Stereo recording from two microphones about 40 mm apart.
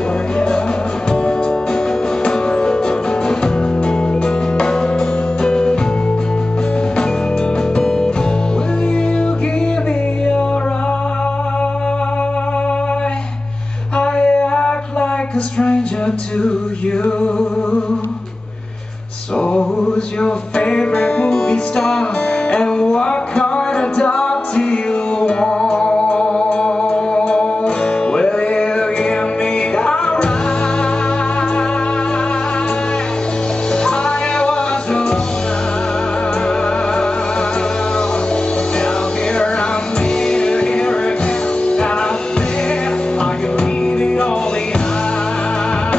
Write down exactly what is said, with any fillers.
A stranger to you. So who's your favorite movie star, and what kind of dog do you want? Will you give me a ride? I was alone. Now here I'm here, here again, and I feel like you're leaving all the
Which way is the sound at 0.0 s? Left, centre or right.
Left.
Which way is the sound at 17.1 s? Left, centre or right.
Centre.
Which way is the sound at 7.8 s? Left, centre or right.
Centre.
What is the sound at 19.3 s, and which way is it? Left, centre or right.
Music, left.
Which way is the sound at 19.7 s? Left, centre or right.
Centre.